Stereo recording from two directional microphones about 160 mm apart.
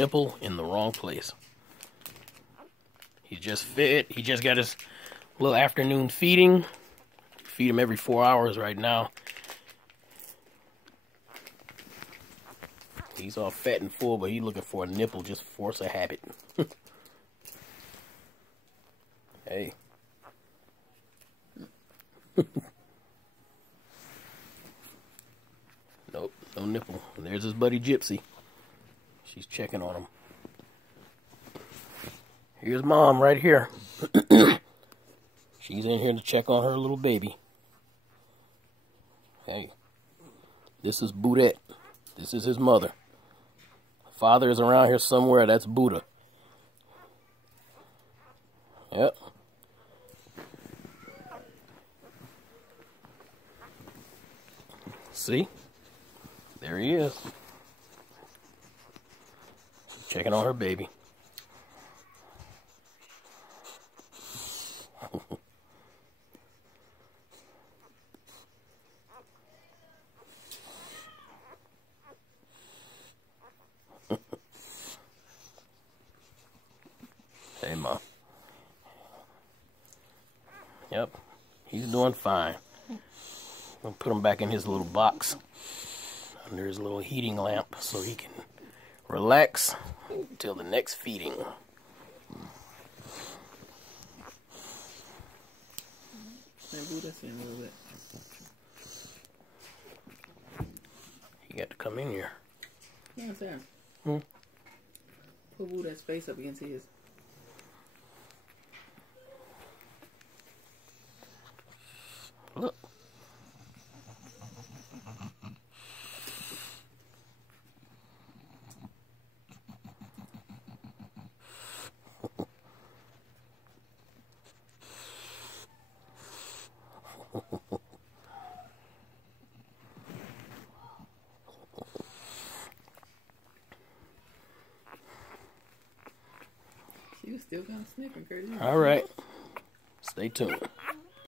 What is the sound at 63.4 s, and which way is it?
Writing, 5° right (ahead or behind).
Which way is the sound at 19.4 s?
15° right (ahead or behind).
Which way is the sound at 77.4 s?
5° right (ahead or behind).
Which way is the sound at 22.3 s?
15° right (ahead or behind).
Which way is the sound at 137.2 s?
55° right (ahead or behind).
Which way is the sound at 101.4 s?
5° left (ahead or behind).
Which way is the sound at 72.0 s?
30° right (ahead or behind).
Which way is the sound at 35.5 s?
40° right (ahead or behind).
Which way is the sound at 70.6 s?
25° right (ahead or behind).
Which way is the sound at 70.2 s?
20° right (ahead or behind).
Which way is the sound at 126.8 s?
10° right (ahead or behind).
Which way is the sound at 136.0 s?
5° left (ahead or behind).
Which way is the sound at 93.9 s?
10° right (ahead or behind).